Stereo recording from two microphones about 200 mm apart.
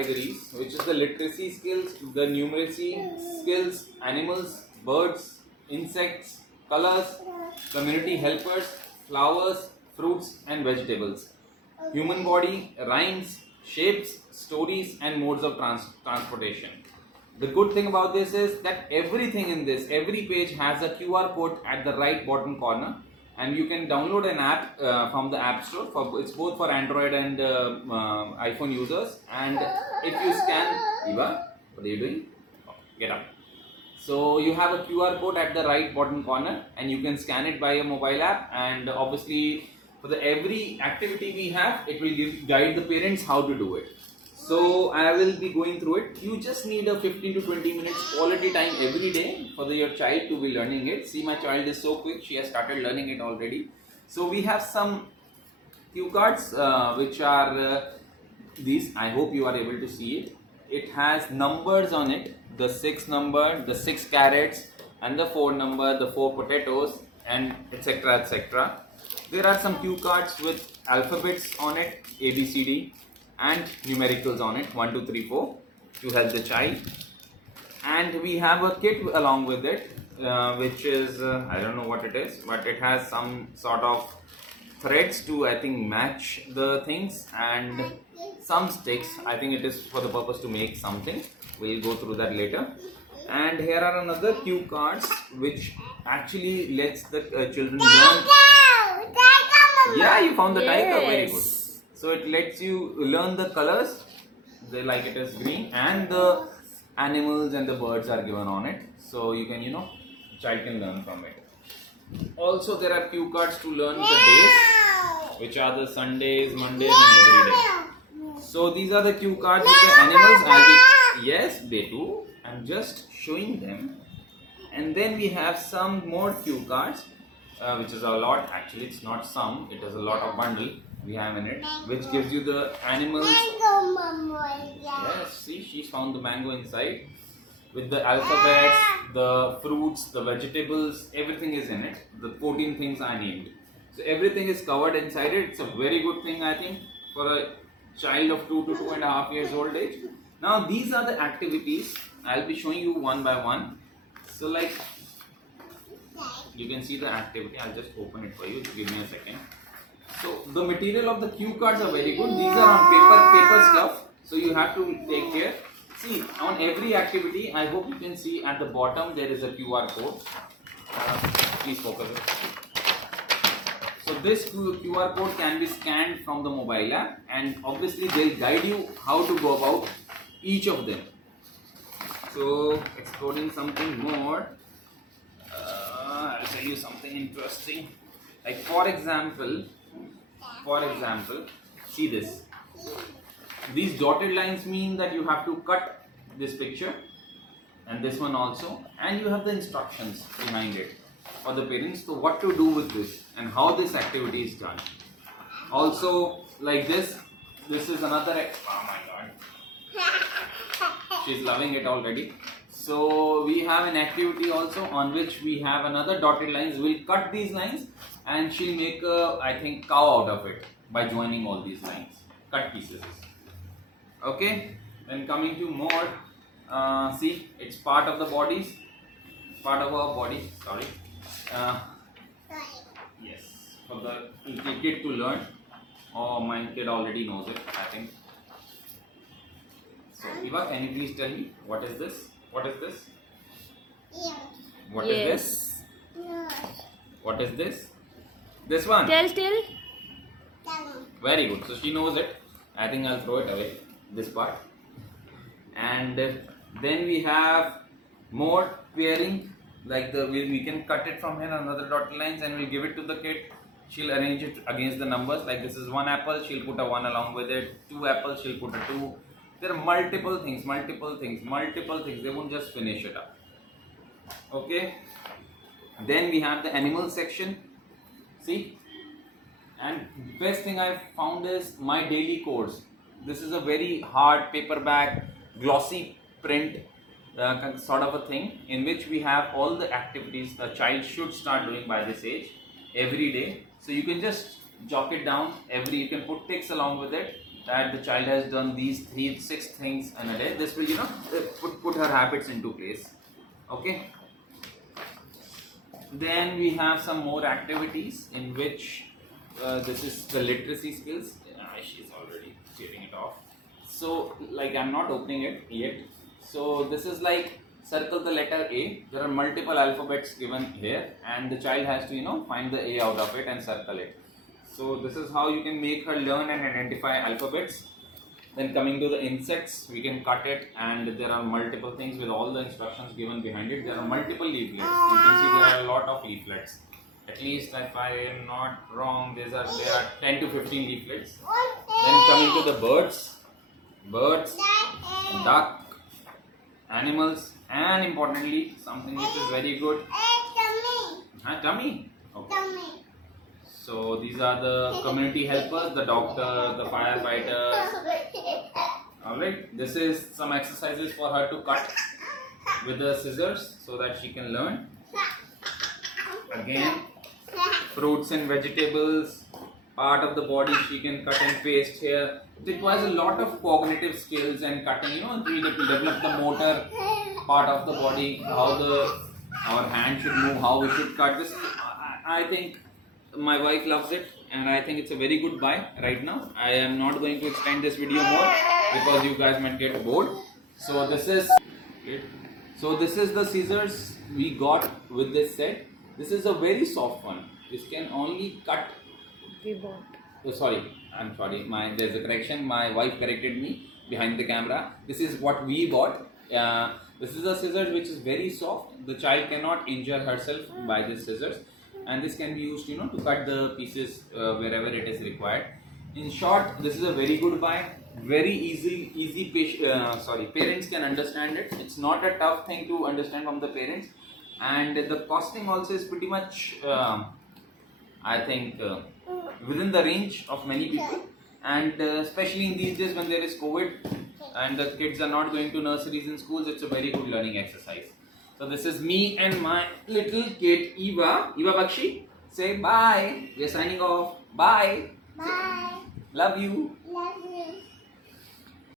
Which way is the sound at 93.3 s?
15° left (ahead or behind).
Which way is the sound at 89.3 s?
20° left (ahead or behind).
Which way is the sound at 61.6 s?
25° left (ahead or behind).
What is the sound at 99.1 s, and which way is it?
Baby cry, 10° left (ahead or behind).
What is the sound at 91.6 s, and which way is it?
Speech, 15° left (ahead or behind).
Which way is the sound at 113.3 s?
20° left (ahead or behind).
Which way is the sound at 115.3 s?
35° left (ahead or behind).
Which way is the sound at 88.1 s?
15° left (ahead or behind).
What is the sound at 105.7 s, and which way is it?
Speech, 20° left (ahead or behind).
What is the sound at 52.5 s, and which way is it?
Speech, 10° left (ahead or behind).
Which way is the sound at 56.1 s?
20° left (ahead or behind).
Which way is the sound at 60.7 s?
15° left (ahead or behind).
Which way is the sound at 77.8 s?
15° left (ahead or behind).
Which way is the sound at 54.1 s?
15° left (ahead or behind).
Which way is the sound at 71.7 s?
15° left (ahead or behind).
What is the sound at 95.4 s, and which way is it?
Speech, 15° left (ahead or behind).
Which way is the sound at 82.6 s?
15° left (ahead or behind).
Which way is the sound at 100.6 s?
Centre (ahead or behind).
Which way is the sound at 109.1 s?
15° left (ahead or behind).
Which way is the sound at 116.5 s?
20° left (ahead or behind).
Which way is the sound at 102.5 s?
15° left (ahead or behind).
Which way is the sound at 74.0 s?
15° left (ahead or behind).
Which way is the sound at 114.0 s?
10° left (ahead or behind).